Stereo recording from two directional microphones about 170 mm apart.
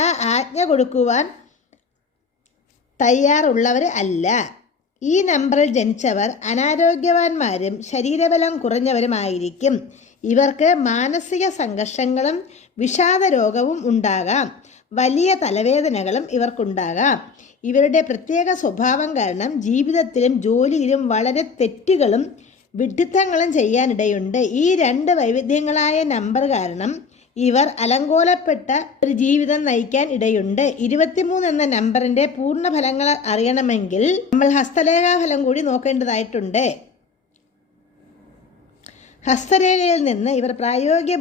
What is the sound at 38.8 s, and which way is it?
A woman's voice, 45° left (ahead or behind).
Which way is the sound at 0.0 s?
40° left (ahead or behind).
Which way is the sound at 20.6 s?
40° left (ahead or behind).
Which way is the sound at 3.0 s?
45° left (ahead or behind).